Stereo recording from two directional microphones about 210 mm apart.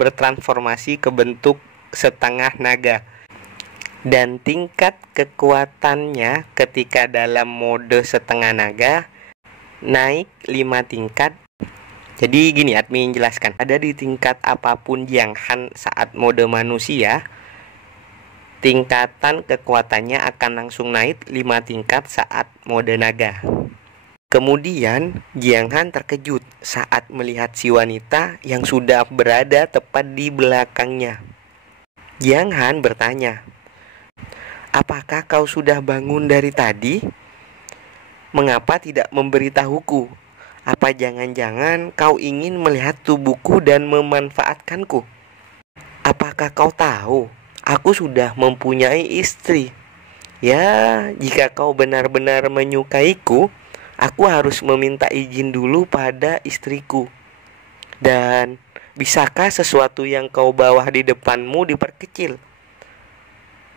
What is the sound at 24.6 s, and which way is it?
Speech, 45° right (ahead or behind).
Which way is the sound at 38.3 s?
45° right (ahead or behind).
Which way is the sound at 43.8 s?
35° right (ahead or behind).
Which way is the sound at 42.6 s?
50° right (ahead or behind).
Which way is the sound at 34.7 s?
45° right (ahead or behind).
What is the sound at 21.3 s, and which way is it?
Speech, 40° right (ahead or behind).